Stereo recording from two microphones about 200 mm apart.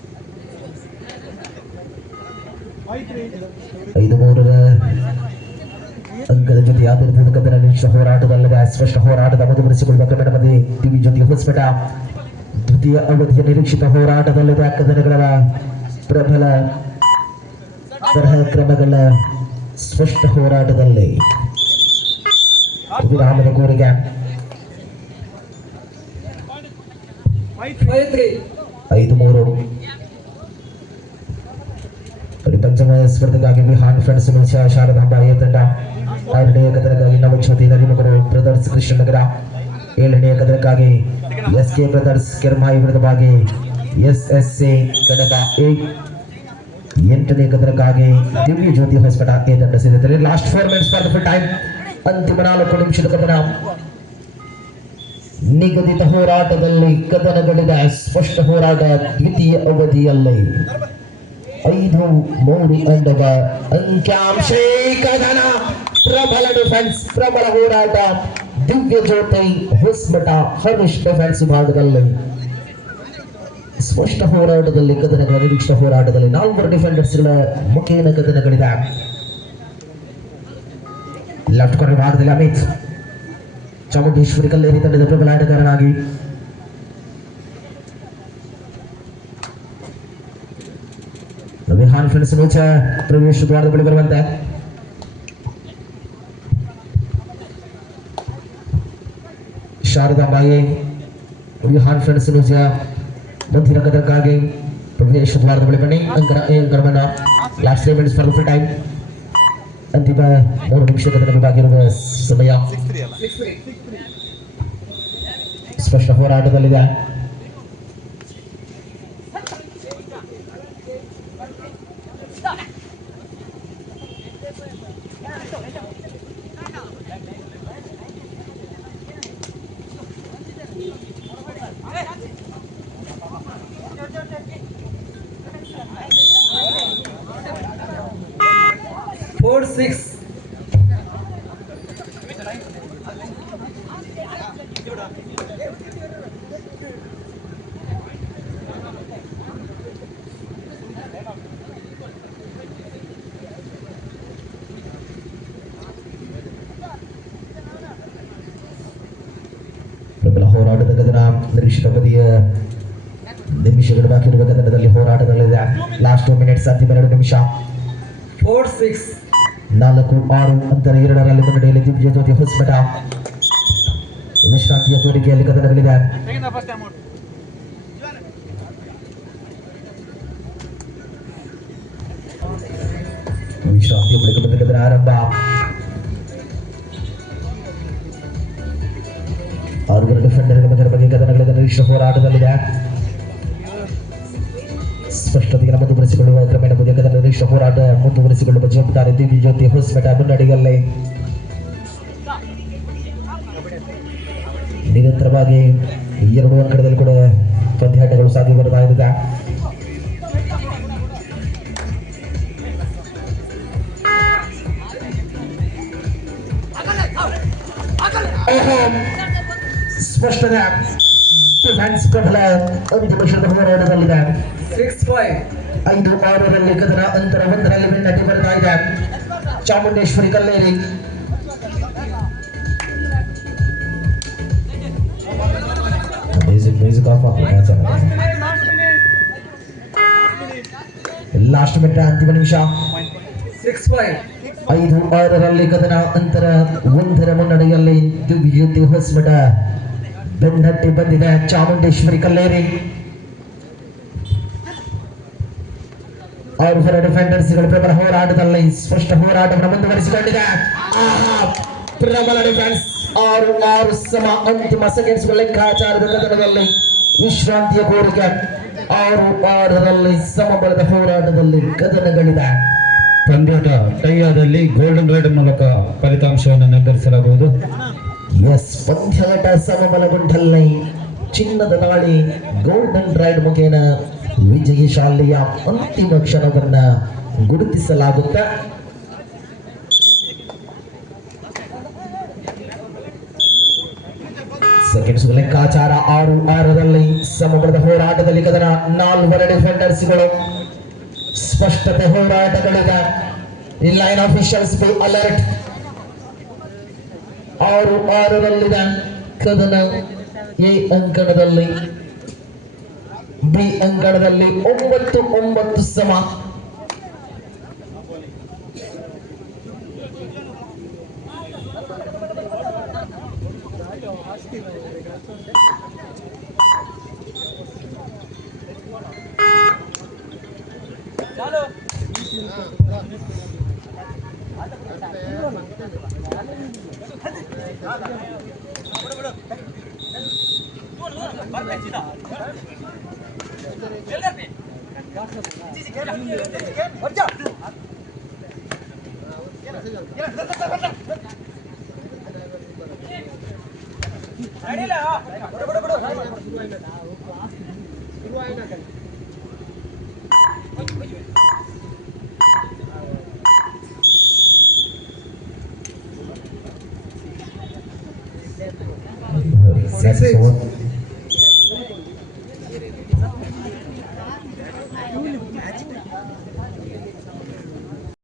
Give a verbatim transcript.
ಐದು ಮೂರರ ಅಂಕದ ಜೊತೆ ಆಧರಿಸಿದ ನಿರ್ದಿಷ್ಟ ಹೋರಾಟದಲ್ಲದೆ ಅಸ್ಪಷ್ಟ ಹೋರಾಟದ ಮುಂದುವರಿಸಿಕೊಳ್ಳುವ ಕನ್ನಡಪತಿ ಟಿವಿ ಜೊತೆ ಹೊಸಪೇಟ ದ್ವಿತೀಯ ಅವಧಿಯ ನಿರೀಕ್ಷಿತ ಹೋರಾಟದಲ್ಲದೆ ಅಕ್ಕದನಗಳ ಪ್ರಬಲ ತರಹ ಕ್ರಮಗಳ ಸ್ಪಷ್ಟ ಹೋರಾಟದಲ್ಲಿ ವಿರಾಮದ ಕೋರಿಕೆ ಐದು ಮೂರು ಪಂಚಮ ಸ್ಪರ್ಧೆಗಾಗಿ ಬಿಹಾನ್ ಫ್ರೆಂಡ್ಸ್ ಮನುಷ್ಯ ಶಾರದಾಂಬ ಎ ತಂಡ ಆರನೆಯ ಕದನಕ್ಕಾಗಿ ನವಜ್ಯೋತಿ ನರಿಮಗರು ಬ್ರದರ್ಸ್ ಕೃಷ್ಣನಗರ ಏಳನೆಯ ಕದನಕ್ಕಾಗಿ ಎಸ್ ಕೆ ಬ್ರದರ್ಸ್ ಕೆರ್ಮಾಯಿ ವಿರುದ್ಧವಾಗಿ S S C Kanaka A ಎಂಟನೇ ಕದನಕ್ಕಾಗಿ ದಿವ್ಯ ಜ್ಯೋತಿ ಹೊಸಪೇಟ ಎ ತಂಡ ಸೇರಿದ್ದಾರೆ. Last four minutes for the full time. ಅಂತಿಮ ನಾಲ್ಕು ನಿಮಿಷದ ಕದನ. ನಿಗದಿತ ಹೋರಾಟದಲ್ಲಿ ಕದನಗಳಿದ ಸ್ಪಷ್ಟ ಹೋರಾಟ ದ್ವಿತೀಯ ಅವಧಿಯಲ್ಲಿ ಐದು ಮೂರು ಅಂಡದ ಅಂಕಿಅಂಶ ಕದನ. ಪ್ರಬಲ ಡಿಫೆನ್ಸ್, ಪ್ರಬಲ ಹೋರಾಟ ದಿವ್ಯ ಜ್ಯೋತಿ ಹೊಸಮಠ ಹರೀಶ್ ಡಿಫೆನ್ಸ್ ವಿಭಾಗದಲ್ಲಿ ಸ್ಪಷ್ಟ ಹೋರಾಟದಲ್ಲಿ ಕದನಗಳ ನಿರೀಕ್ಷಿತ ಹೋರಾಟದಲ್ಲಿ ನಾಲ್ವರು ಡಿಫೆಂಡರ್ಸ್ಗಳ ಮುಖೇನ ಕದನಗಳಿದೆ. ಲೆಫ್ಟ್ ಕಾರ್ನರ್ ಭಾಗದಲ್ಲಿ ಅಮಿತ್ ಚಾಮುಂಡೇಶ್ವರಿ ಕಲ್ಲೇರಿ ತಂಡದ ಪ್ರಬಲ ಆಟಗಾರನಾಗಿ ವಿಹಾನ್ ಫ್ರೆಂಡ್ಸ್ ಮ್ಯಾಚ್ ಪ್ರವೇಶ ದ್ವಾರದ ಬಳಿ ಬರುವಂತೆ ಶಾರದಾಂಬಾಯಿ ವಿಹಾನ್ ಫ್ರೆಂಡ್ಸ್ ಮ್ಯಾಚ್ ಮುಂದಿನ ಕದನಕ್ಕಾಗಿ ಪ್ರವೇಶ ದ್ವಾರದ ಬಳಿ ಬನ್ನಿ. ಅಂಕರ ಗಮನ. Last three minutes for the full time. ಅಂತಿಮ ಮೂರು ನಿಮಿಷ ಕದನವಾಗಿರುವ ಸಮಯ. ಸ್ಪಷ್ಟ ಹೋರಾಟದಲ್ಲಿದೆ. Four six. ಪ್ರಬಲ ಹೋರಾಟದ ಕದನ ನಿರೀಕ್ಷಿತ ಅವಧಿಯ ನಿಮಿಷಗಳು ಬಾಕಿ ಇರುವ ಕದನದಲ್ಲಿ ಹೋರಾಟದಲ್ಲಿದೆ. ಲಾಸ್ಟ್ ಟೂ ಮಿನಿಟ್ಸ್ ಅಂತಿಮ ಎರಡು ನಿಮಿಷ. ಫೋರ್ ಸಿಕ್ಸ್ ನಾಲ್ಕು ಆರು ಅಂತರ ಎರಡರಲ್ಲಿ ಮುನ್ನಡೆಯಲ್ಲಿ ದಿವ್ಯ ಜ್ಯೋತಿ ಹೊಸಮಠ. ವಿಶ್ರಾಂತಿಯ ಕೋರಿಕೆಯಲ್ಲಿ ಕದನಗಳಿದೆ. ವಿಶ್ರಾಂತಿಯ ಬಳಿಕ ಬಂದ ಕದನ ಆರಂಭ. ಆರುವರೆ ಡಿಫೆಂಡರ್ಗಳ ಬಗ್ಗೆ ಕದನಗಳಿದೆ. ನಿರೀಕ್ಷಿತ ಹೋರಾಟದಲ್ಲಿದೆ. ಸ್ಪಷ್ಟತೆಯನ್ನು ಮುಂದುವರಿಸಿಕೊಳ್ಳುವ ಕ್ರಮೇಣ ಮುಂದೆ ಕದನ ನಿರೀಕ್ಷಿತ ಹೋರಾಟ ಮುಂದುವರಿಸಿಕೊಳ್ಳುವ ಜವಾಬ್ದಾರಿ ದಿವ್ಯ ಜ್ಯೋತಿ ಹೊಸಮಠ ಮುನ್ನಡೆಯಲ್ಲಿ. ನಿರಂತರವಾಗಿ ಎರಡು ಅಂಕಣದಲ್ಲಿ ಕೂಡ ಪಂದ್ಯಾಟಗಳು ಸಾಗಿ ಬರ್ತಾ ಇರುತ್ತೆ. ಸ್ಪಷ್ಟನೆ ಡಿಫೆನ್ಸ್ ಪ್ರಬಲ ಅವಿನಿಮಿಷದ ಹೋರಾಟದಲ್ಲಿದೆ. ಐದು ಆರರಲ್ಲಿ ಕದನ ಅಂತರ ಒಂದರಲ್ಲಿ ಬೆನ್ನಟ್ಟಿ ಬರ್ತಾ ಇದೆ ಚಾಮುಂಡೇಶ್ವರಿ ಕಲ್ಲೇರಿ. ಲಾಸ್ಟ್ ಮಿನಿಟ್ ಅಂತಿಮ ನಿಮಿಷ. ಐದು ಆರರಲ್ಲಿ ಕದನ ಅಂತರ ಒಂದರ ಮುನ್ನಡೆಯಲ್ಲಿ ದಿವ್ಯಜ್ಯೋತಿ ಹೊಸಮಠ ಬೆನ್ನಟ್ಟಿ ಬಂದಿದೆ ಚಾಮುಂಡೇಶ್ವರಿ ಕಲ್ಲೇರಿ. ಆರು ಹೊರ ಡಿಫೆಂಡರ್ಸ್ ಗಳ ಪ್ರಬಲ ಹೋರಾಟದಲ್ಲಿ ಸ್ಪಷ್ಟ ಹೋರಾಟವನ್ನು ಮುಂದುವರಿಸಿಕೊಂಡಿದೆ. ಪ್ರಬಲ ಡಿಫೆನ್ಸ್ ಆರು ಆರು ಸಮ ಅಂತಿಮ ಸೆಕೆಂಡ್ಸ್ ಲೆಕ್ಕಾಚಾರದ ಕದನದಲ್ಲಿ ವಿಶ್ರಾಂತಿಯ ಕೋರಿಕೆ. ಆರು ಆರರಲ್ಲಿ ಸಮಬಲದ ಹೋರಾಟದಲ್ಲಿ ಕದನಗಳಿದೆ. ಪಂದ್ಯಾಟ ಟೈ ಆದಲ್ಲಿ ಗೋಲ್ಡನ್ ರೇಡ್ ಮೂಲಕ ಫಲಿತಾಂಶವನ್ನು ನಿರ್ಧರಿಸಲಾಗುವುದು. ಎಸ್, ಪಂದ್ಯಾಟ ಸಮಬಲಗೊಂಡಲ್ಲಿ ಚಿನ್ನದ ನಾಳಿ ಗೋಲ್ಡನ್ ರೈಡ್ ಮುಖೇನ ವಿಜಯಶಾಲಿಯ ಅಂತಿಮ ಕ್ಷಣವನ್ನ ಗುರುತಿಸಲಾಗುತ್ತೆ. ಸೆಕೆಂಡ್ಸ್ ಲೆಕ್ಕಾಚಾರ ಆರು ಆರರಲ್ಲಿ ಸಮಬಲದ ಹೋರಾಟದಲ್ಲಿ ಕದನ. ನಾಲ್ವರ ಡಿಫೆಂಡರ್ಸ್ಗಳು ಸ್ಪಷ್ಟತೆ ಹೋರಾಟಗಳಿದೆ. In line officials be alert. ಆರು ಆರರಲ್ಲಿದೆ ಕದನ. ಎ ಅಂಕಣದಲ್ಲಿ ಬಿ ಅಂಕಣದಲ್ಲಿ ಒಂಬತ್ತು ಒಂಬತ್ತು ಸಮ.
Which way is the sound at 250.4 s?
50° right (ahead or behind).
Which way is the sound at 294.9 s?
55° right (ahead or behind).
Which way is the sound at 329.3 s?
45° left (ahead or behind).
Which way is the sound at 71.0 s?
50° right (ahead or behind).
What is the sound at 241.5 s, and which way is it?
A man's voice, 50° right (ahead or behind).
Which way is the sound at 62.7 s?
25° left (ahead or behind).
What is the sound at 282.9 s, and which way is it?
Speech, 55° right (ahead or behind).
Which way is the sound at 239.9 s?
45° left (ahead or behind).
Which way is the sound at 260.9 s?
50° right (ahead or behind).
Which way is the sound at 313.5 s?
45° right (ahead or behind).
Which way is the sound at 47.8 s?
55° right (ahead or behind).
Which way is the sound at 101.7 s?
55° right (ahead or behind).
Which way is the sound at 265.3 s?
55° right (ahead or behind).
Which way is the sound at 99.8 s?
55° right (ahead or behind).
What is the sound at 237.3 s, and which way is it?
Music, 45° right (ahead or behind).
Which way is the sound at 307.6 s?
45° right (ahead or behind).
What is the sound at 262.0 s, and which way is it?
A man's voice, 55° right (ahead or behind).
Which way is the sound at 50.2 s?
55° right (ahead or behind).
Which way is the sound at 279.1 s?
55° right (ahead or behind).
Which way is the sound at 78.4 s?
55° right (ahead or behind).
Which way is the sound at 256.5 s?
50° right (ahead or behind).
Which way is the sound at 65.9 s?
35° left (ahead or behind).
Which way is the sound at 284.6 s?
55° right (ahead or behind).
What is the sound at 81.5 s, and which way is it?
A man's voice, 55° right (ahead or behind).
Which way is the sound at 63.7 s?
45° right (ahead or behind).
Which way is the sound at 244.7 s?
45° right (ahead or behind).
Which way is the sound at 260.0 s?
50° right (ahead or behind).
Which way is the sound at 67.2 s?
50° right (ahead or behind).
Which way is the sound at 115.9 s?
45° right (ahead or behind).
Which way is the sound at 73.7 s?
50° right (ahead or behind).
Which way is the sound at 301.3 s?
50° right (ahead or behind).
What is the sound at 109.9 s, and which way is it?
A man's voice, 55° right (ahead or behind).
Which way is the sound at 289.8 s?
20° right (ahead or behind).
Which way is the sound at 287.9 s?
55° right (ahead or behind).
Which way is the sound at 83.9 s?
55° right (ahead or behind).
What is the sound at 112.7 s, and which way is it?
Music, 15° right (ahead or behind).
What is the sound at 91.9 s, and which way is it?
A man's voice, 50° right (ahead or behind).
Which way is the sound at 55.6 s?
40° right (ahead or behind).